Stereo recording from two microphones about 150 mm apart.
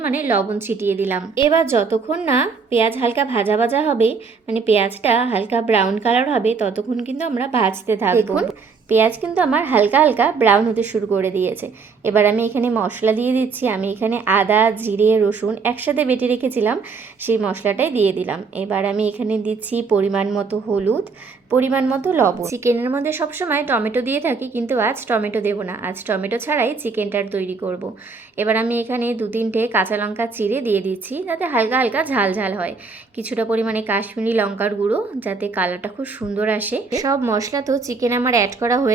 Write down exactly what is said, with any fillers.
মানে লবণ ছিটিয়ে দিলাম। এবার যতক্ষণ না পেঁয়াজ হালকা ভাজা ভাজা হবে, মানে পেঁয়াজটা হালকা ব্রাউন কালার হবে, ততক্ষণ কিন্তু আমরা ভাজতে থাকবো। দেখুন পেঁয়াজ কিন্তু আমার হালকা হালকা ব্রাউন হতে শুরু করে দিয়েছে। এবার আমি এখানে মশলা দিয়ে দিচ্ছি। আমি এখানে আদা, জিরে, রসুন একসাথে বেটে রেখেছিলাম, সেই মশলাটাই দিয়ে দিলাম। এবার আমি এখানে দিচ্ছি পরিমাণ মতো হলুদ, পরিমাণ মতো লবণ। চিকেনের মধ্যে সবসময় টমেটো দিয়ে থাকি, কিন্তু আজ টমেটো দেবো না, আজ টমেটো ছাড়াই চিকেনটার তৈরি করব। এবার আমি এখানে দু তিনটে কাঁচা লঙ্কা চিড়ে দিয়ে দিচ্ছি, যাতে হালকা হালকা ঝাল ঝাল হয়। কিছুটা পরিমাণে কাশ্মীরি লঙ্কার গুঁড়ো, যাতে কালারটা খুব সুন্দর আসে। সব মশলা তো চিকেন আমার অ্যাড করা হয়ে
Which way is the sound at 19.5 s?
10° right (ahead or behind).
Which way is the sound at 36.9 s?
25° right (ahead or behind).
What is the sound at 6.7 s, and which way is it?
A woman's voice, 10° right (ahead or behind).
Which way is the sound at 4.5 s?
40° left (ahead or behind).